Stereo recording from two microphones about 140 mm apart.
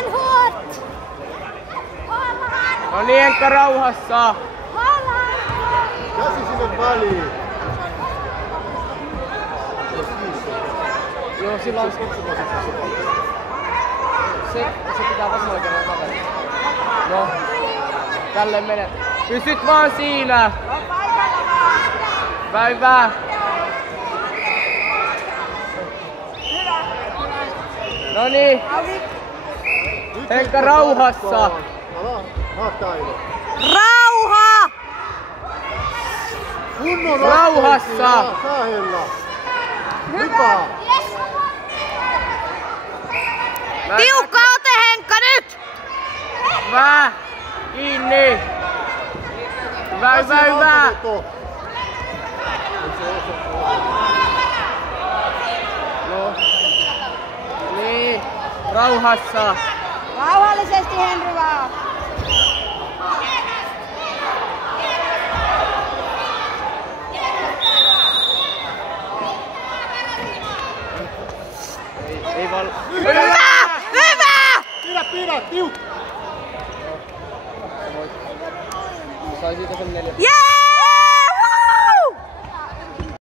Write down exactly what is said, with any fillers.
No niin, Enkka rauhassa. Käsi sinne väliin. Joo, sillä on... Se, se pitää vasemmalla kerralla kaveria. No, tälleen menee. Pysyt vaan siinä. Päivää. No niin. Enkka rauhassa. Rauha! Rauhassa! Hyvä! Tiukka ote, Henkka, nyt! Hyvä! Kiinni! Hyvä, hyvä, hyvä! No. Niin, rauhassa! Rauhallisesti, Henry, vaan! Ei vaan... Hyvä! Hyvä! Pidä, pidä! Tiuk! Sai siitä sen neljä. Yeah!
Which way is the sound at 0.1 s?
25° left (ahead or behind).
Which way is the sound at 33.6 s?
15° left (ahead or behind).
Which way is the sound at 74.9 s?
15° left (ahead or behind).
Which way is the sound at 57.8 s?
25° left (ahead or behind).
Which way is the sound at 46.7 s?
10° left (ahead or behind).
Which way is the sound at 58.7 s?
15° left (ahead or behind).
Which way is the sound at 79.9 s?
15° left (ahead or behind).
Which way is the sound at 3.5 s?
Centre (ahead or behind).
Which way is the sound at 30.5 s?
10° left (ahead or behind).